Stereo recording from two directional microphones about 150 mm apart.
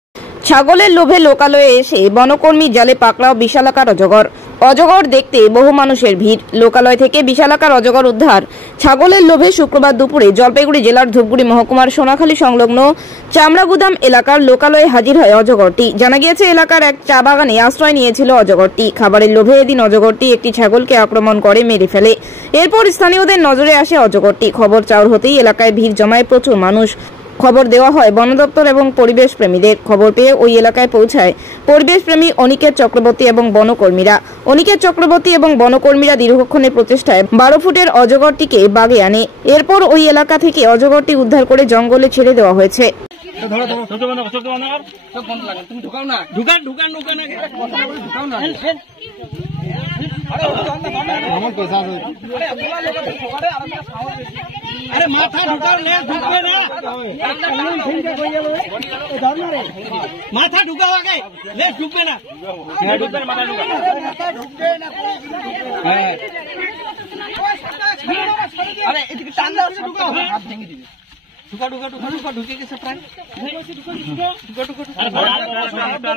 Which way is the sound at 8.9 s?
20° left (ahead or behind).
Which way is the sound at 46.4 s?
40° left (ahead or behind).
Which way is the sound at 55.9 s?
45° left (ahead or behind).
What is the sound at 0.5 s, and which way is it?
Speech, 15° left (ahead or behind).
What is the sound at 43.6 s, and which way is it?
A man's voice, 40° left (ahead or behind).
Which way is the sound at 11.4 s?
Centre (ahead or behind).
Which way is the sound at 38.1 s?
15° left (ahead or behind).